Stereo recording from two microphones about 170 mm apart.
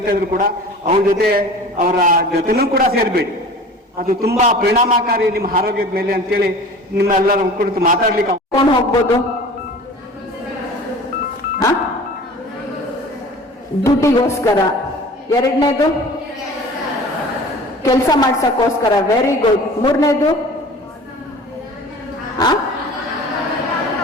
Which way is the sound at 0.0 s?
60° right (ahead or behind).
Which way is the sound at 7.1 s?
55° right (ahead or behind).